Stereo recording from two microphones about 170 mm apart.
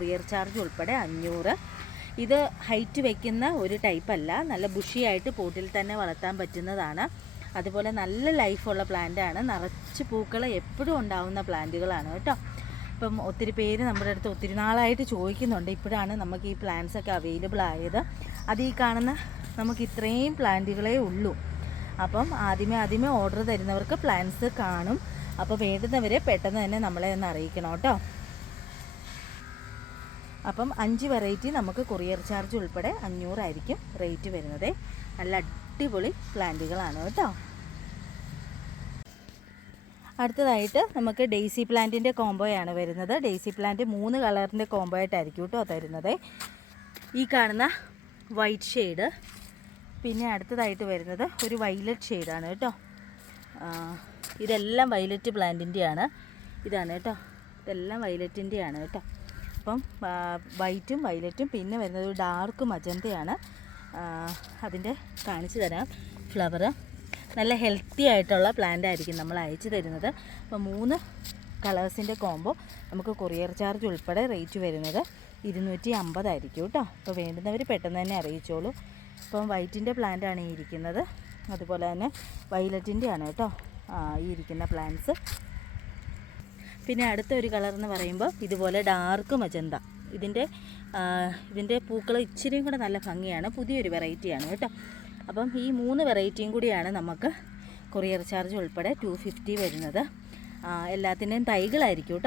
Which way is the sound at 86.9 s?
20° right (ahead or behind).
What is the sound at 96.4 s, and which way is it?
Speech, 25° right (ahead or behind).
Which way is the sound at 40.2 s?
20° right (ahead or behind).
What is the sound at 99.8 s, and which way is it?
Speech, 20° right (ahead or behind).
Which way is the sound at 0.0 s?
20° right (ahead or behind).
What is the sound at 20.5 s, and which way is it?
Speech, 20° right (ahead or behind).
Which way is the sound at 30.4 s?
20° right (ahead or behind).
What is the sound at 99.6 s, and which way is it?
Speech, centre (ahead or behind).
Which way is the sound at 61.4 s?
25° right (ahead or behind).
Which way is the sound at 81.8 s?
20° right (ahead or behind).